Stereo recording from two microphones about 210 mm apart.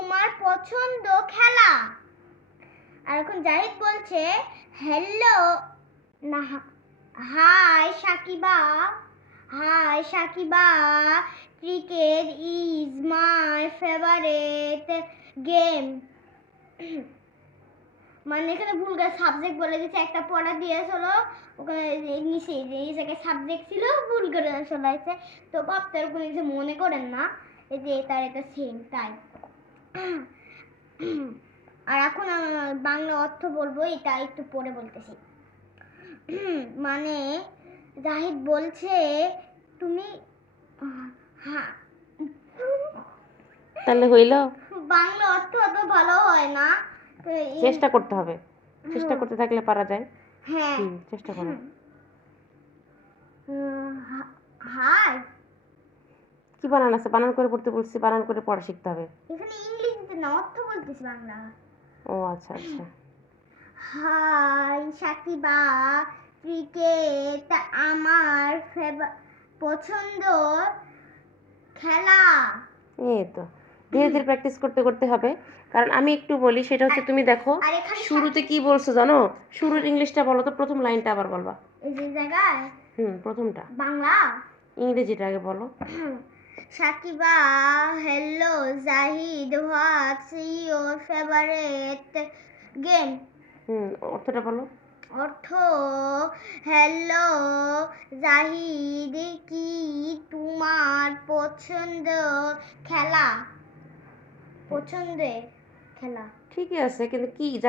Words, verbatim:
তোমার পছন্দ খেলা। আর এখন জাহিদ বলছে হ্যালো না high Sakiba, high Sakiba, cricket is my favourite game. মানে এখানে ভুল করে সাবজেক্ট বলে দিয়েছে, একটা পড়া দিয়েছিল ওখানে নিচে এই জায়গায় সাবজেক্ট ছিল ভুল করে চলাইছে। তো আপনার কোনো কিছু মনে করেন না, এই যে তার এটা সেম তাই। আর এখন বাংলা অর্থ বলবো, এটা একটু পরে বলতেছি। মানে জাহিদ বলছে তুমি তাহলে হইল, বাংলা অর্থ অত ভালো হয় না, চেষ্টা করতে হবে, চেষ্টা করতে থাকলে পারা যায়। হ্যাঁ চেষ্টা করো। হাই কি বানান আছে, বানান করে পড়তে বলছি, বানান করে পড়া শিখতে হবে। এখানে ইংলিশে না অর্থ বলতেছি বাংলা। ও আচ্ছা আচ্ছা। হাই সাকিবা, ক্রিকেট আমার পছন্দ খেলা। এই তো ধীরে ধীরে প্র্যাকটিস করতে করতে হবে। কারণ আমি একটু বলি, সেটা হচ্ছে তুমি দেখো শুরুতে কি বলছো জানো, শুরুর ইংলিশটা বলো তো, প্রথম লাইনটা আবার বলবা। এই যে জায়গায় হুম প্রথমটা বাংলা, ইংরেজিটা আগে বলো। Sakiba hello Zahid, what's your favourite game. হুম অর্থটা বলো। অর্থ হ্যালো জাহিদ, কি তোমার পছন্দ খেলা, পছন্দের খেলা। ঠিকই আছে, কিন্তু কি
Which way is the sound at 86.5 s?
15° right (ahead or behind).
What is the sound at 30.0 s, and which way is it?
A woman's voice, 15° right (ahead or behind).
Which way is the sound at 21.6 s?
55° right (ahead or behind).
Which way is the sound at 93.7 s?
5° left (ahead or behind).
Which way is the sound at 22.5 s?
55° right (ahead or behind).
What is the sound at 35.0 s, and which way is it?
A woman's voice, 20° right (ahead or behind).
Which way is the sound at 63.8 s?
15° right (ahead or behind).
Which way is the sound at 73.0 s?
10° left (ahead or behind).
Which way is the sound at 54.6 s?
35° right (ahead or behind).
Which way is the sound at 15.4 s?
50° right (ahead or behind).